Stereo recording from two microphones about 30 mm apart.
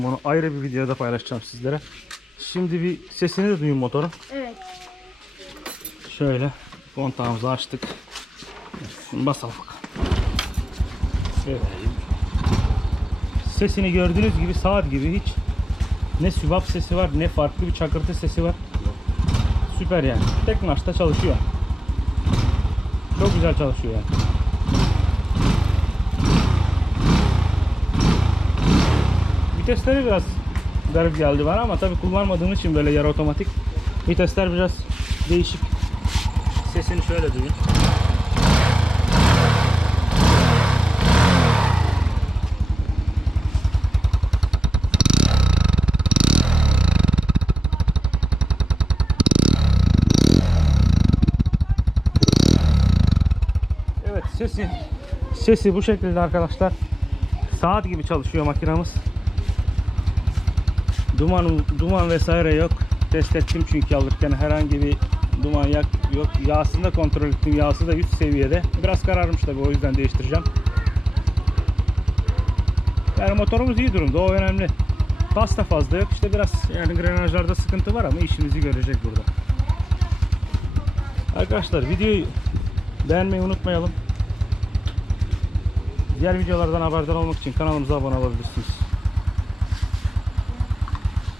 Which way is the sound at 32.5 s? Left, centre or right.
Left.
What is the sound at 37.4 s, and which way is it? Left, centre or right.
Speech, right.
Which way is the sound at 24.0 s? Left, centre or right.
Right.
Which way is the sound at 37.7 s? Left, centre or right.
Right.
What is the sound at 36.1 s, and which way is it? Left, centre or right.
Vehicle, centre.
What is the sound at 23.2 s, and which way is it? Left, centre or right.
Speech, centre.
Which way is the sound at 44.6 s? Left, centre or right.
Right.